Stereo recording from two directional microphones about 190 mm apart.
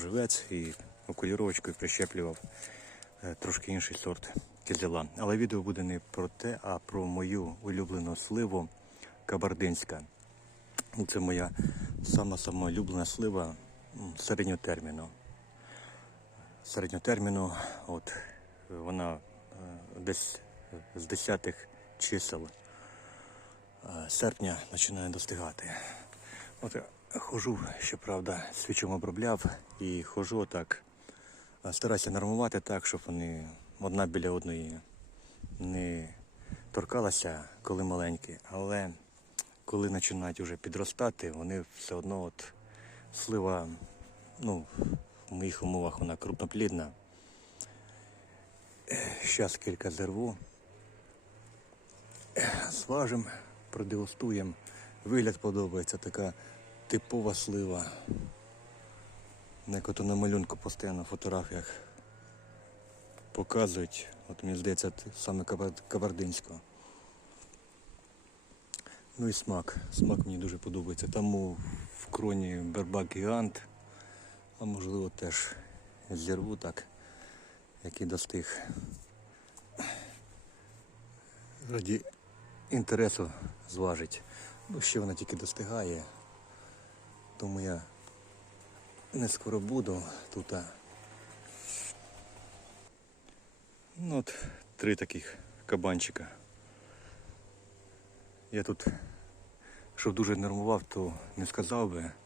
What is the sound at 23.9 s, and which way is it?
Speech, 20° left (ahead or behind).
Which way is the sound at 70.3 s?
30° left (ahead or behind).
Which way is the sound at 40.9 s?
5° left (ahead or behind).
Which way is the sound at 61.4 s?
25° left (ahead or behind).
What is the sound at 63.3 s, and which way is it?
Speech, 30° left (ahead or behind).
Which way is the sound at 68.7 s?
15° left (ahead or behind).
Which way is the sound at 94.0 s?
Centre (ahead or behind).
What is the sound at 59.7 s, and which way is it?
Speech, 25° left (ahead or behind).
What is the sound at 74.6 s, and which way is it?
Speech, 30° left (ahead or behind).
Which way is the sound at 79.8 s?
25° left (ahead or behind).